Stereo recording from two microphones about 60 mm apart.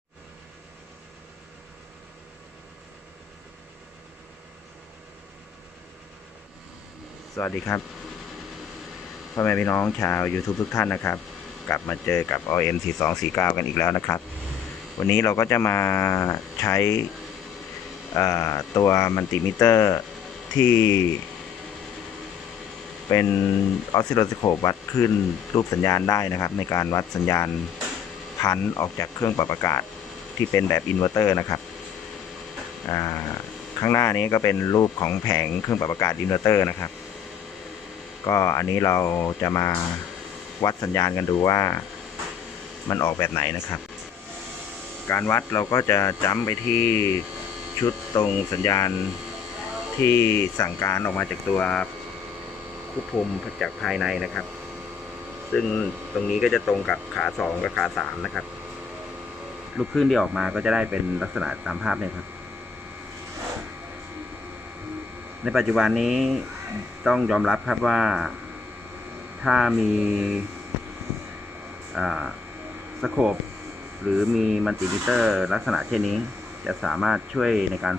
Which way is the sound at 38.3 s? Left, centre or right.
Left.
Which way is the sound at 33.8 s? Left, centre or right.
Left.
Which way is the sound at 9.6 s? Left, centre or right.
Left.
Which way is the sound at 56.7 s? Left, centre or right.
Centre.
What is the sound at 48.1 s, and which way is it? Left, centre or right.
Speech, left.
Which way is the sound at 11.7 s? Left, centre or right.
Left.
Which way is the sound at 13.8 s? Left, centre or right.
Left.